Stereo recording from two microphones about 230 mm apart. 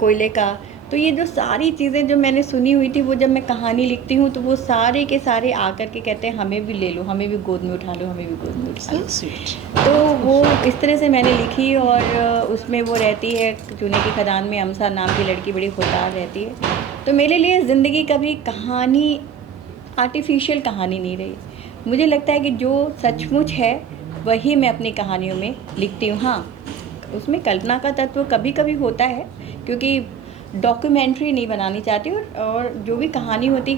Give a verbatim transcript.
कोयले का। तो ये जो सारी चीज़ें जो मैंने सुनी हुई थी, वो जब मैं कहानी लिखती हूँ तो वो सारे के सारे आकर के कहते हैं हमें भी ले लो, हमें भी गोद में उठा लो, हमें भी गोद में उठा लो। तो वो इस तरह से मैंने लिखी। और उसमें वो रहती है चूने की खदान में, अमसा नाम की लड़की बड़ी खुददार रहती है। तो मेरे लिए ज़िंदगी कभी कहानी आर्टिफिशियल कहानी नहीं रही। मुझे लगता है कि जो सचमुच है वही मैं अपनी कहानियों में लिखती हूँ। हाँ, उसमें कल्पना का तत्व कभी कभी होता है, क्योंकि डॉक्यूमेंट्री नहीं बनानी चाहती, और, और जो भी कहानी होती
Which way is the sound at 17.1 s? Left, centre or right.
Left.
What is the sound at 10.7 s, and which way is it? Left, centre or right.
A woman's voice, left.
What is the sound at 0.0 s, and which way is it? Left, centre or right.
A woman's voice, left.